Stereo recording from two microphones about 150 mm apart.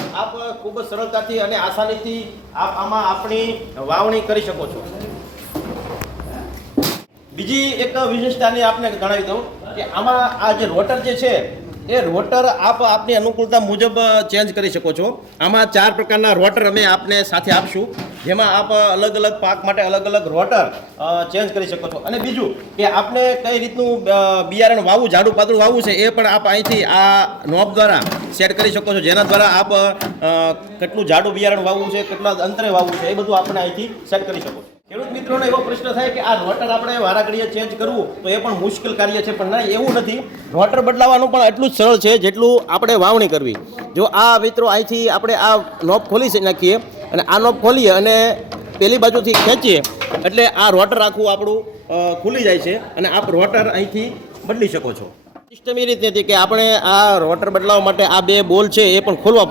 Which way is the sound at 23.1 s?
20° right (ahead or behind).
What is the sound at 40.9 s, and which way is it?
A man's voice, 45° right (ahead or behind).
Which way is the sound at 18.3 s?
70° right (ahead or behind).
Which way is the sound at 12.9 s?
60° right (ahead or behind).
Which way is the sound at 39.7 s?
20° right (ahead or behind).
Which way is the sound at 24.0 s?
40° right (ahead or behind).